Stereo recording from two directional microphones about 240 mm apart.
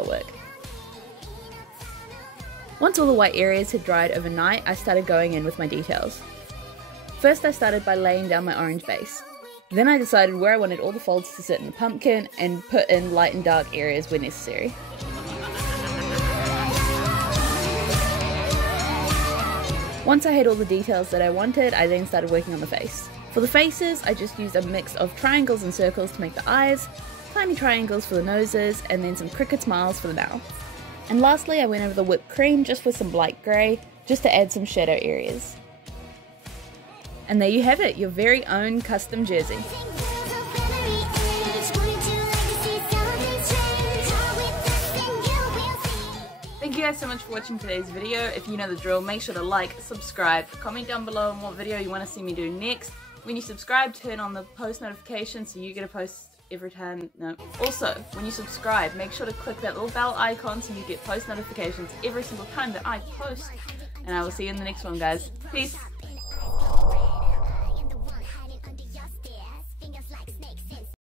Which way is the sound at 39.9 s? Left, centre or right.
Centre.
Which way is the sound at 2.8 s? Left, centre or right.
Right.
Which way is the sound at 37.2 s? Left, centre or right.
Right.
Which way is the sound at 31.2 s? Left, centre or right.
Right.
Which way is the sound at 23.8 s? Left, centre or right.
Right.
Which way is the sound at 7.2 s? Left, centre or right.
Right.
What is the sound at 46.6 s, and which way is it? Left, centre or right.
A woman's voice, centre.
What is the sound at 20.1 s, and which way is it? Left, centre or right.
Speech, right.